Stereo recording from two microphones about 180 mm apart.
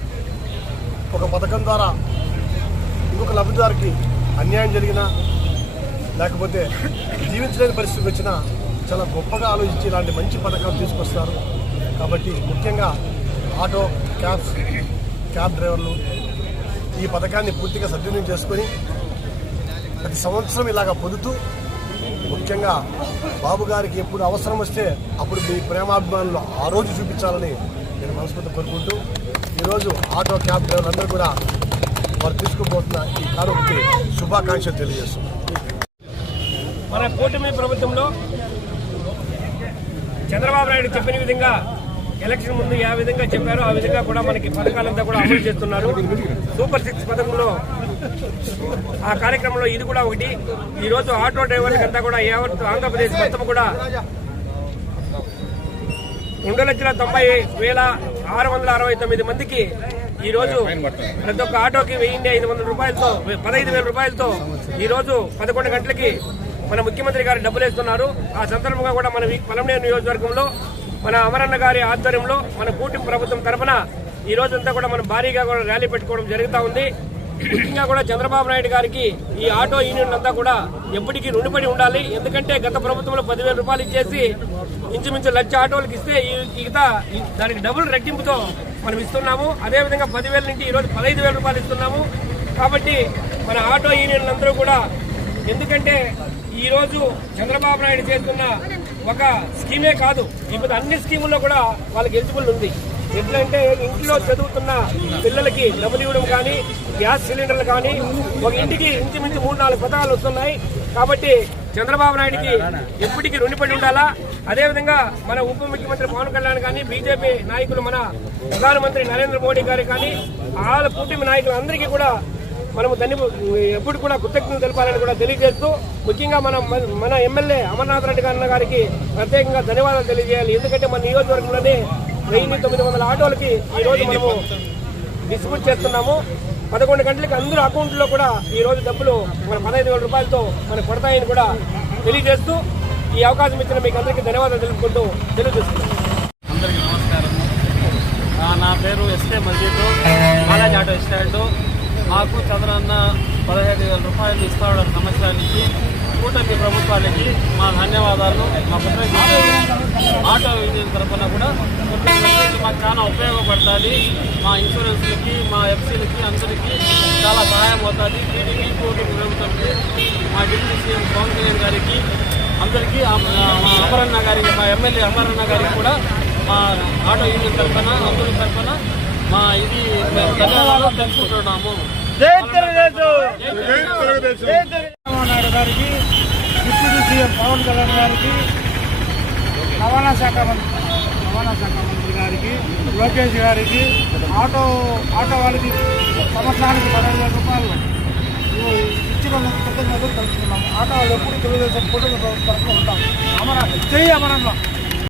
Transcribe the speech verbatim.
ఒక పథకం ద్వారా ఇంకొక లబ్ధిదారికి అన్యాయం జరిగినా లేకపోతే జీవించలేని పరిస్థితికి వచ్చినా చాలా గొప్పగా ఆలోచించి ఇలాంటి మంచి పథకాలు తీసుకొస్తారు. కాబట్టి ముఖ్యంగా ఆటో క్యాబ్స్ క్యాబ్ డ్రైవర్లు ఈ పథకాన్ని పూర్తిగా సద్వినియోగం చేసుకొని ప్రతి సంవత్సరం ఇలాగ పొందుతూ ముఖ్యంగా బాబు గారికి ఎప్పుడు అవసరం వస్తే అప్పుడు మీ ప్రేమాభిమానులు ఆ రోజు చూపించాలని నేను మనస్ఫూర్తి కోరుకుంటూ ఈరోజు ఆటో క్యాబ్ డ్రైవర్లందరూ కూడా వారు తీసుకుపోతున్న ఈ కానుకకి శుభాకాంక్షలు తెలియజేస్తున్నాను. మన కూటమి ప్రభుత్వంలో చంద్రబాబు నాయుడు చెప్పిన విధంగా ఎలక్షన్ ముందు ఏ విధంగా చెప్పారో ఆ విధంగా కూడా మనకి పథకాలంతా కూడా అమలు చేస్తున్నారు. సూపర్ సిక్స్ పథకంలో ఆ కార్యక్రమంలో ఇది కూడా ఒకటి. ఈరోజు ఆటో డ్రైవర్లకి అంతా కూడా ఆంధ్రప్రదేశ్ మొత్తం కూడా రెండు లక్షల తొంభై వేల ఆరు వందల అరవై తొమ్మిది మందికి ఈరోజు ప్రతి ఒక్క ఆటోకి వెయ్యి ఐదు వందల రూపాయలతో పదహైదు వేల రూపాయలతో ఈరోజు పదకొండు గంటలకి మన ముఖ్యమంత్రి గారు డబ్బులు వేస్తున్నారు. ఆ సందర్భంగా కూడా మన పలమనేరు నియోజకవర్గంలో మన అమరన్న గారి ఆధ్వర్యంలో మన కూటమి ప్రభుత్వం తరఫున ఈ రోజంతా కూడా మనం భారీగా కూడా ర్యాలీ పెట్టుకోవడం జరుగుతూ ఉంది. ముఖ్యంగా కూడా చంద్రబాబు నాయుడు గారికి ఈ ఆటో యూనియన్ అంతా కూడా ఎప్పటికీ రుణపడి ఉండాలి. ఎందుకంటే గత ప్రభుత్వంలో పదివేల రూపాయలు ఇచ్చేసి ఇంచుమించు లక్ష ఆటోలకు ఇస్తే మిగతా దానికి డబుల్ రెట్టింపుతో మనం ఇస్తున్నాము. అదేవిధంగా పదివేల నుంచి ఈరోజు పదహైదు వేల రూపాయలు ఇస్తున్నాము. కాబట్టి మన ఆటో యూనియన్లందరూ కూడా ఎందుకంటే ఈరోజు చంద్రబాబు నాయుడు చేస్తున్న ఒక స్కీమే కాదు, ఇప్పుడు అన్ని స్కీముల్లో కూడా వాళ్ళకి ఎలిజిబుల్ ఉంది. ఎట్లంటే ఇంట్లో చదువుతున్న పిల్లలకి డబ్బులు ఇవ్వడం కానీ, గ్యాస్ సిలిండర్లు కానీ, ఒక ఇంటికి ఇంచుమించు మూడు నాలుగు పథకాలు వస్తున్నాయి. కాబట్టి చంద్రబాబు నాయుడికి ఎప్పటికీ రుణపడి ఉండాలా. అదేవిధంగా మన ఉప ముఖ్యమంత్రి పవన్ కళ్యాణ్ కానీ, బీజేపీ నాయకులు మన ప్రధానమంత్రి నరేంద్ర మోడీ గారు కానీ, వాళ్ళ కూటమి నాయకులందరికీ కూడా మనము దాన్ని ఎప్పుడు కూడా కృతజ్ఞతలు తెలపాలని కూడా తెలియజేస్తూ ముఖ్యంగా మనం మన ఎమ్మెల్యే అమర్నాథ్ రెడ్డి గారి గారికి ప్రత్యేకంగా ధన్యవాదాలు తెలియజేయాలి. ఎందుకంటే మన నియోజకవర్గంలోనే వెయ్యి తొమ్మిది వందల ఆటోలకి ఈరోజు మనము డిస్ట్రిబ్యూట్ చేస్తున్నాము. పదకొండు గంటలకి అందరూ అకౌంట్లో కూడా ఈరోజు డబ్బులు మన పదహైదు వేల రూపాయలతో మనకు పడతాయని కూడా తెలియజేస్తూ ఈ అవకాశం ఇచ్చిన మీకు అందరికీ ధన్యవాదాలు తెలుపుకుంటూ తెలియజేస్తున్నాను. అందరికీ నమస్కారం. నా పేరు ఎస్కే మజీద్, బాలాజీ ఆటో స్టాండ్. మాకు చంద్రన్న పదహైదు వేల రూపాయలు ఇస్తాడు సంవత్సరానికి. కూటమి ప్రభుత్వానికి మా ధన్యవాదాలు, మా కృతజ్ఞతలు. ఆటో యూనియన్ తరఫున కూడా మాకు చాలా ఉపయోగపడుతుంది. మా ఇన్సూరెన్స్లకి, మా ఎఫ్సీలకి అందరికీ చాలా సహాయం అవుతుంది. టీడీపీ కూటమి ప్రభుత్వంకి, మా డిప్యూటీ సీఎం పవన్ కళ్యాణ్ గారికి, అందరికీ మా అమరన్న గారికి, మా ఎమ్మెల్యే అమరన్న గారికి కూడా మా ఆటో యూనియన్ తరఫున అందరి తరఫున మా ఇది మేము ధన్యవాదాలు తెలుసుకుంటున్నాము. చంద్రబాబు నాయుడు గారికి, డిప్యూటీ సీఎం పవన్ కళ్యాణ్ గారికి, రవాణా శాఖ మంత్రి రవాణా శాఖ మంత్రి గారికి, లోకేష్ గారికి, ఆటో ఆటో వాళ్ళకి సంవత్సరానికి పదహైదు వేల రూపాయలు ఇచ్చిన కృతజ్ఞతలు తెలుసుకున్నాము. ఆటో వాళ్ళు ఎప్పుడు తెలుగుదేశం కూటమి ప్రభుత్వం ఉంటాం. అమర జై అమరన్న.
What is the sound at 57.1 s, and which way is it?
A man's voice, 10° right (ahead or behind).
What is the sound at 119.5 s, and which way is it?
Speech, 15° left (ahead or behind).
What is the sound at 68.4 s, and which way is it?
A man's voice, centre (ahead or behind).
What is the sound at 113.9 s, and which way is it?
Speech, 10° left (ahead or behind).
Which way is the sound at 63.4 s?
5° right (ahead or behind).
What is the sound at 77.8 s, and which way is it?
Speech, centre (ahead or behind).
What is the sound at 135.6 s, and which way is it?
Speech, 15° left (ahead or behind).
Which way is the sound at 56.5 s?
5° left (ahead or behind).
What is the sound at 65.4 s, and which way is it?
Speech, centre (ahead or behind).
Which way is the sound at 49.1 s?
Centre (ahead or behind).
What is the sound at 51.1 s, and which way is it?
Speech, centre (ahead or behind).